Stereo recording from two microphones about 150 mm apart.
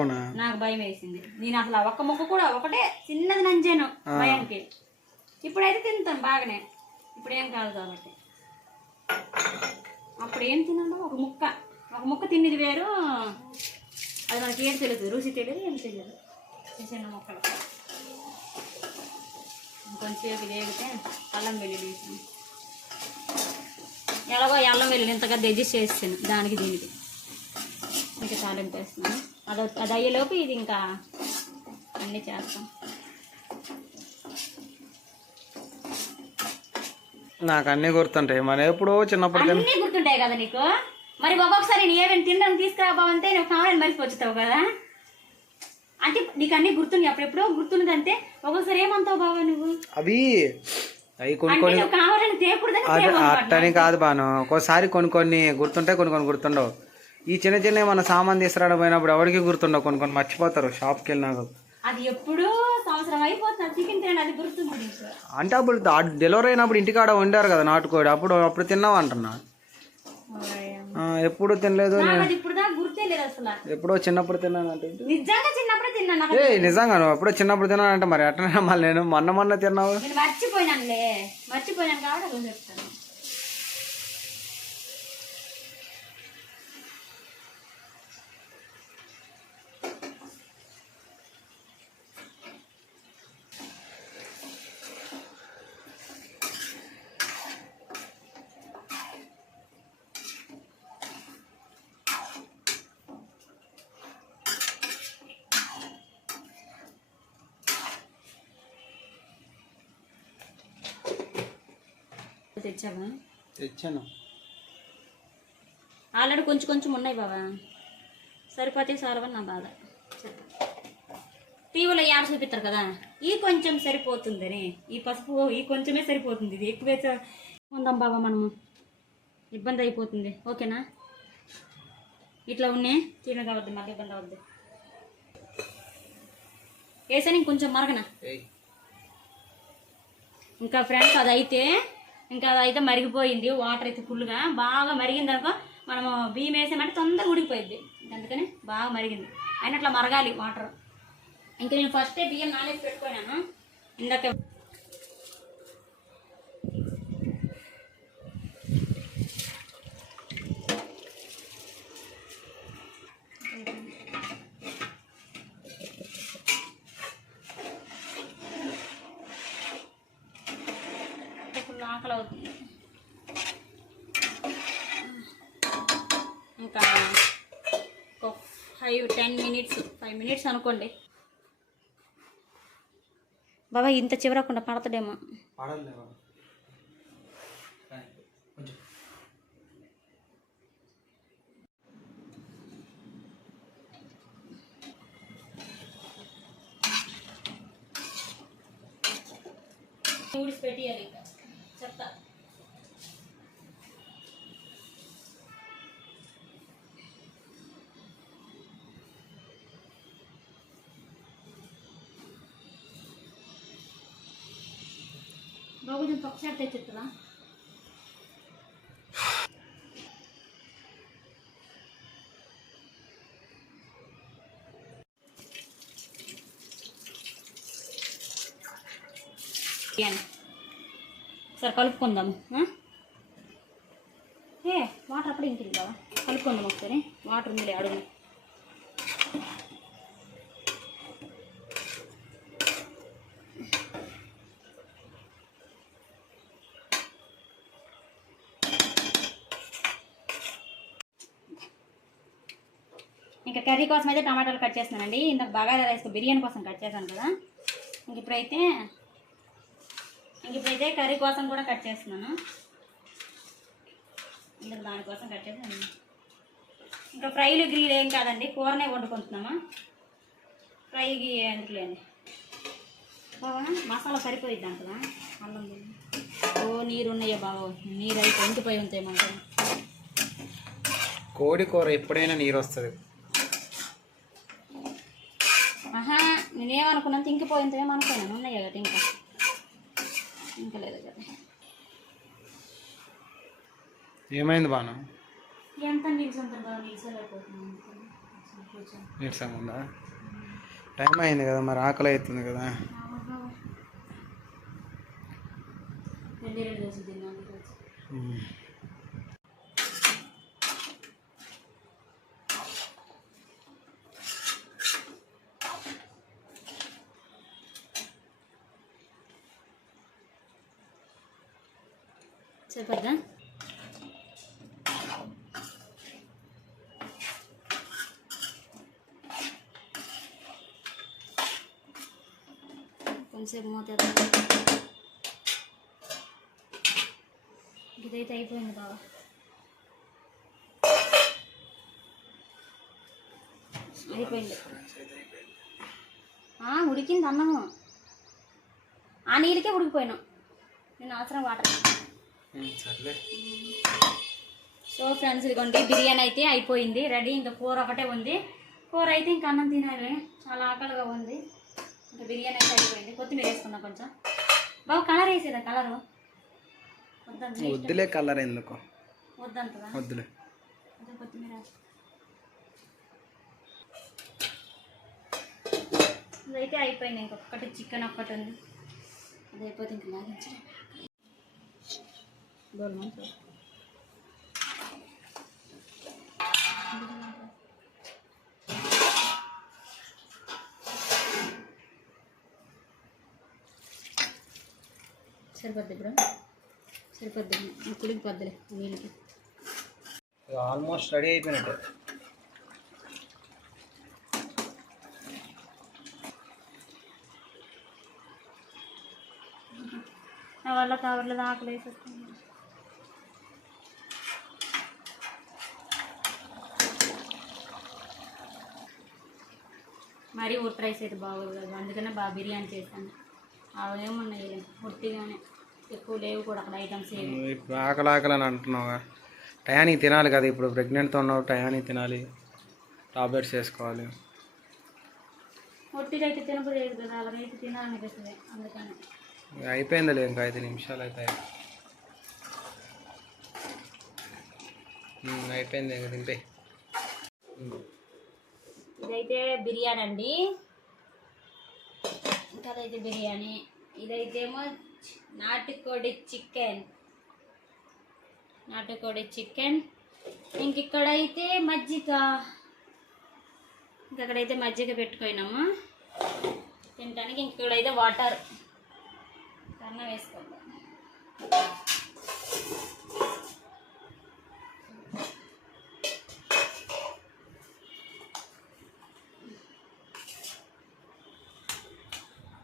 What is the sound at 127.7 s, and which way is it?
A woman's voice, 90° left.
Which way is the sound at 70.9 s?
10° right (ahead or behind).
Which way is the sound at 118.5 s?
75° left (ahead or behind).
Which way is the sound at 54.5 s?
20° right (ahead or behind).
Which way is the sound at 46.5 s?
15° right (ahead or behind).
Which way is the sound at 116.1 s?
70° left (ahead or behind).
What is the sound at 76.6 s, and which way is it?
Speech, 10° right (ahead or behind).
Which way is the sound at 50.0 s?
25° right (ahead or behind).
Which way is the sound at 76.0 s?
25° right (ahead or behind).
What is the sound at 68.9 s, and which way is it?
Speech, 5° left (ahead or behind).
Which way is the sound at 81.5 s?
10° right (ahead or behind).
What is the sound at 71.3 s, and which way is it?
Speech, 10° right (ahead or behind).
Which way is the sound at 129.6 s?
90° left.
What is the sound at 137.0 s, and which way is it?
A woman's voice, 60° left (ahead or behind).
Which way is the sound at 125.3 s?
60° left (ahead or behind).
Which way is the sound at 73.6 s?
25° right (ahead or behind).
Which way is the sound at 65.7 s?
5° right (ahead or behind).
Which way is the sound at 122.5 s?
90° left.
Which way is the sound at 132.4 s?
80° left.